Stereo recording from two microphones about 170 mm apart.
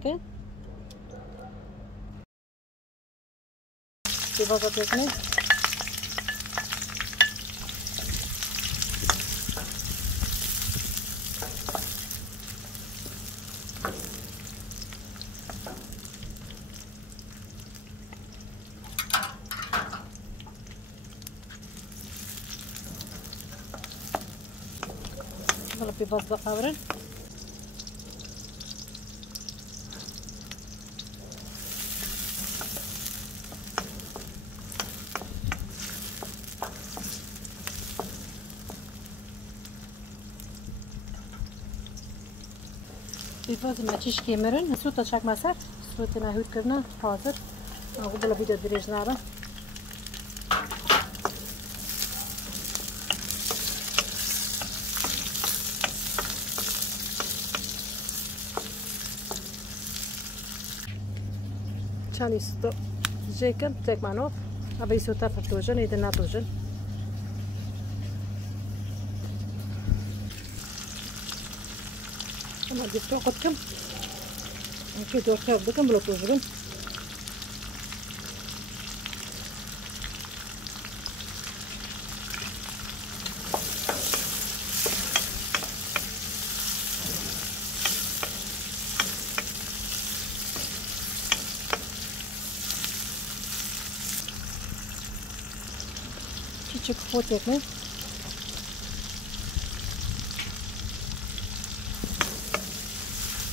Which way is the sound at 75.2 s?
60° right (ahead or behind).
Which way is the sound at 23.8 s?
Centre (ahead or behind).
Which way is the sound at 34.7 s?
5° right (ahead or behind).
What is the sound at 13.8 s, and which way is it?
Frying, 10° right (ahead or behind).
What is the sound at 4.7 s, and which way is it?
Frying, 10° right (ahead or behind).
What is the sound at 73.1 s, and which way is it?
Speech, 65° right (ahead or behind).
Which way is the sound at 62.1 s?
15° left (ahead or behind).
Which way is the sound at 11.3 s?
10° right (ahead or behind).